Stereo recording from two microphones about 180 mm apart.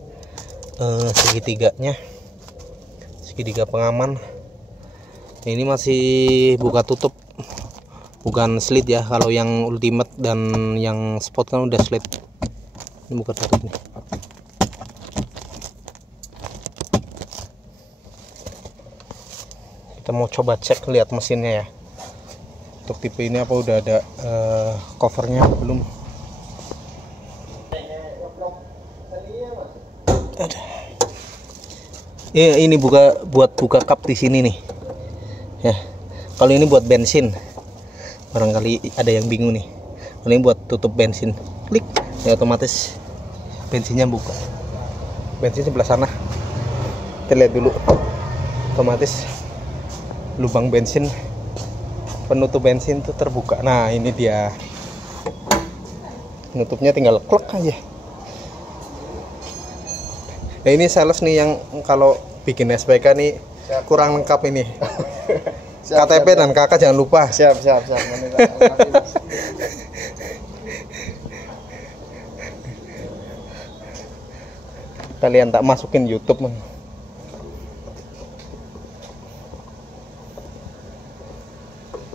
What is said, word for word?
uh, segitiganya, segitiga pengaman. Ini masih buka tutup, bukan slit ya. Kalau yang ultimate dan yang sport kan udah slit. Ini buka tutup nih. Kita mau coba cek lihat mesinnya ya. Untuk tipe ini apa udah ada uh, covernya belum? Ada. Eh, ini buka buat buka kap di sini nih. Ya. Kalau ini buat bensin. Barangkali ada yang bingung nih. Kalau ini buat tutup bensin. Klik, ya otomatis bensinnya buka. Bensin sebelah sana. Kita lihat dulu. Otomatis lubang bensin, penutup bensin tuh terbuka. Nah, ini dia. Penutupnya tinggal klek aja. Nah, ini sales nih yang kalau bikin S P K nih siap. Kurang lengkap ini. Siap, K T P siap, dan K K jangan lupa. Siap, siap, siap. Kalian tak masukin YouTube.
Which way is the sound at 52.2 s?
5° right (ahead or behind).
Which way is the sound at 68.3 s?
5° left (ahead or behind).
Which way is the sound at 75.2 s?
5° left (ahead or behind).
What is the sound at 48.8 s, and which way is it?
Speech, centre (ahead or behind).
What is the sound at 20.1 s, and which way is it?
Speech, 5° left (ahead or behind).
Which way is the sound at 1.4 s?
5° right (ahead or behind).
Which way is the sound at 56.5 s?
10° right (ahead or behind).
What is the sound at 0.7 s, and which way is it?
Speech, 25° right (ahead or behind).